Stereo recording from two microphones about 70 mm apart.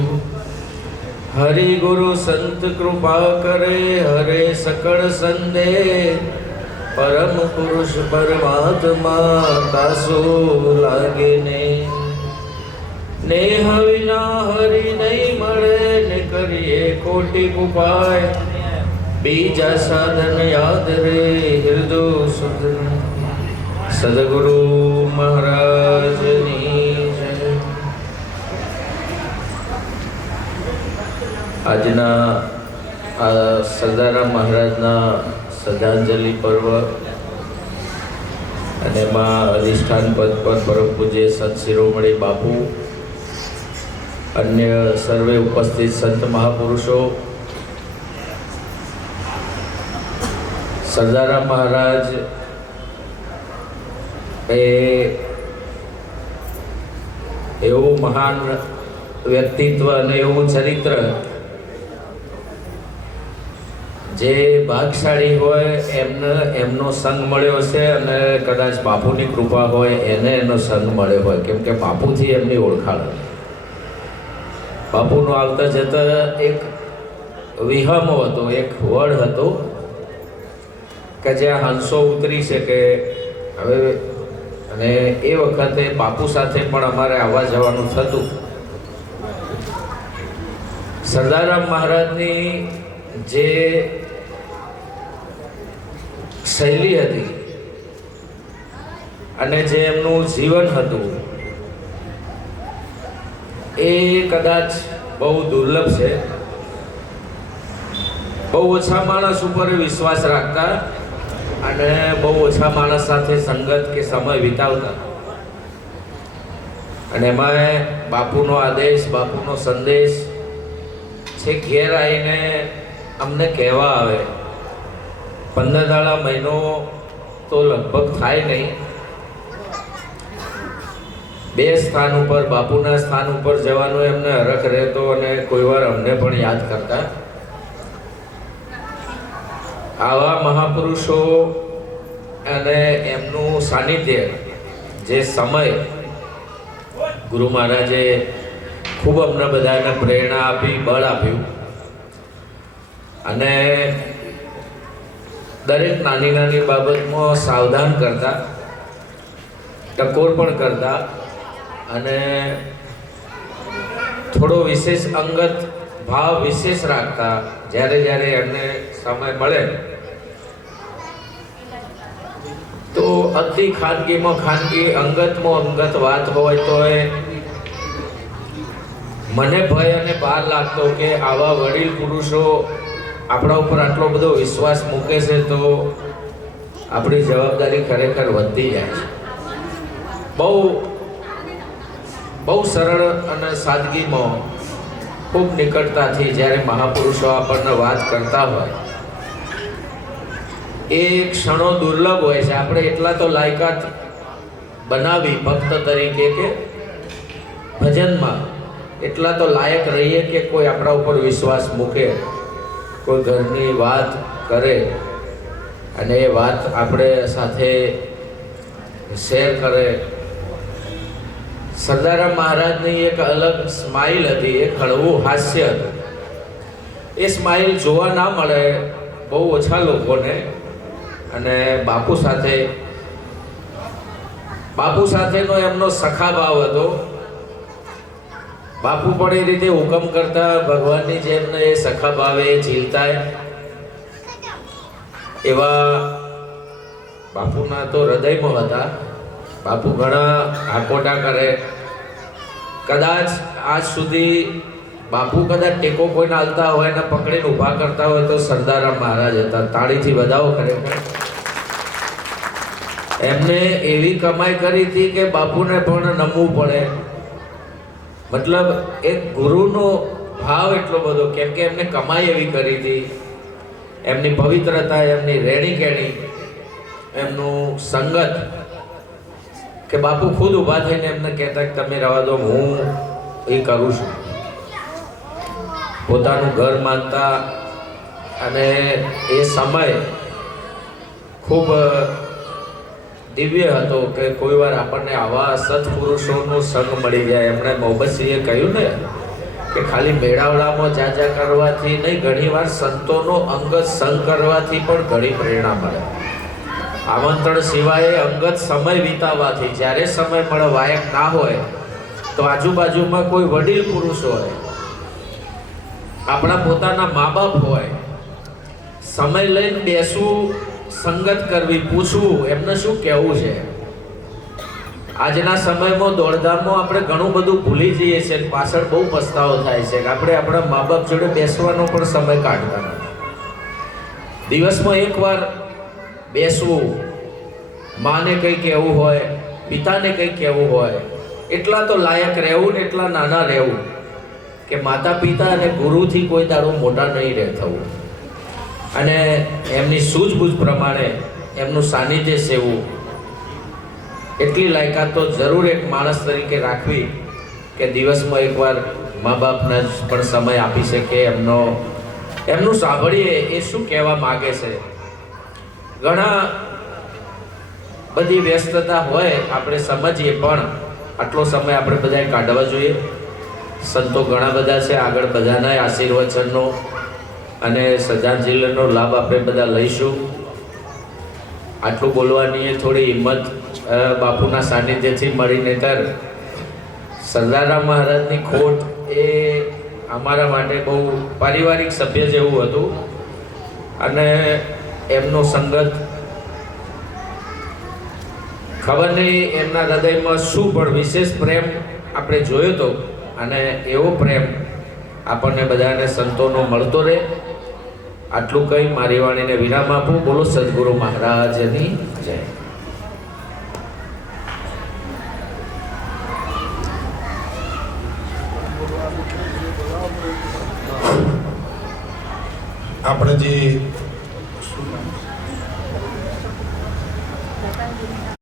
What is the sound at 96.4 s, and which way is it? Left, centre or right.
Speech, left.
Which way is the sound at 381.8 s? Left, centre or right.
Left.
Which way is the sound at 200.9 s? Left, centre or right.
Left.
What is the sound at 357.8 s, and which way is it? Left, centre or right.
A man's voice, left.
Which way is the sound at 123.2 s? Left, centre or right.
Left.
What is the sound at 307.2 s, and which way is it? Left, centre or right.
A man's voice, left.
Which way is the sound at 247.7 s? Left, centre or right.
Left.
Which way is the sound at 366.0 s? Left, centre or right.
Left.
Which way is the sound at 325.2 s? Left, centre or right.
Left.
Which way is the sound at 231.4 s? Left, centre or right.
Left.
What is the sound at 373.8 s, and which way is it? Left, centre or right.
A man's voice, left.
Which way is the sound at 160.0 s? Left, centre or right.
Left.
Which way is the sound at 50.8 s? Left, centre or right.
Left.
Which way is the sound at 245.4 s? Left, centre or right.
Left.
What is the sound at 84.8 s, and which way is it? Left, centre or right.
Speech, left.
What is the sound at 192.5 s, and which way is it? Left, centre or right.
A man's voice, left.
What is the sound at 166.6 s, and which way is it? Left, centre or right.
A man's voice, left.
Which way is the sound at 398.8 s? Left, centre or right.
Left.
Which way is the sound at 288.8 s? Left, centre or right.
Left.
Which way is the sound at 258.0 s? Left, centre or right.
Left.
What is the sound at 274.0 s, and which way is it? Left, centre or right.
A man's voice, left.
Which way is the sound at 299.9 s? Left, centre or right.
Left.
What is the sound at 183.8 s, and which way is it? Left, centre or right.
A man's voice, left.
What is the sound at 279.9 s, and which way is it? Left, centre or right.
A man's voice, left.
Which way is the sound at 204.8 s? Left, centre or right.
Left.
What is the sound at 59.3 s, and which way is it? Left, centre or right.
A man's voice, left.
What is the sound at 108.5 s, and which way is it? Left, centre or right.
A man's voice, left.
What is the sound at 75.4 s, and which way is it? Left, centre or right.
Speech, left.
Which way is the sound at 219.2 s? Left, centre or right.
Left.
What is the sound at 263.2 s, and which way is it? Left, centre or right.
A man's voice, left.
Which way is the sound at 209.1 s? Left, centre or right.
Left.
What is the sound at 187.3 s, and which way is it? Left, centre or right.
A man's voice, left.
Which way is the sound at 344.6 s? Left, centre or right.
Left.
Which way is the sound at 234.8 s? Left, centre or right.
Left.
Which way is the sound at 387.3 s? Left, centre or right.
Left.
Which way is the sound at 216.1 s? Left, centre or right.
Left.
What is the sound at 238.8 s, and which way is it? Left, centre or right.
A man's voice, left.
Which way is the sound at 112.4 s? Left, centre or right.
Left.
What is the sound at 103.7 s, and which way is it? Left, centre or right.
A man's voice, left.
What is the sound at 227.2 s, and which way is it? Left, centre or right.
A man's voice, left.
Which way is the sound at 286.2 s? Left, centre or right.
Left.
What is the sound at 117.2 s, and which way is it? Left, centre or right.
A man's voice, left.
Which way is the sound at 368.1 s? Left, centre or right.
Left.